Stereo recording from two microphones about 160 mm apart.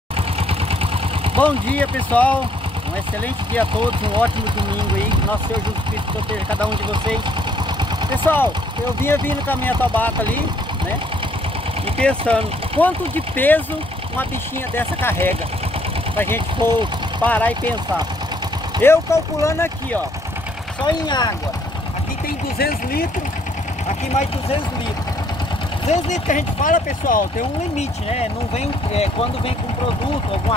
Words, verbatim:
Bom dia, pessoal, um excelente dia a todos, um ótimo domingo aí, nosso Senhor Jesus Cristo proteja cada um de vocês. Pessoal, eu vinha vindo com a minha Tobata ali, né, e pensando quanto de peso uma bichinha dessa carrega, pra gente for parar e pensar. Eu calculando aqui, ó, só em água, aqui tem duzentos litros, aqui mais duzentos litros. duzentos litros que a gente fala, pessoal, tem um limite, né? Não vem, é, quando vem com produto, alguma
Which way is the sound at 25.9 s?
50° left (ahead or behind).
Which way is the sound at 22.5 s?
70° left (ahead or behind).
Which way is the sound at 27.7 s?
40° left (ahead or behind).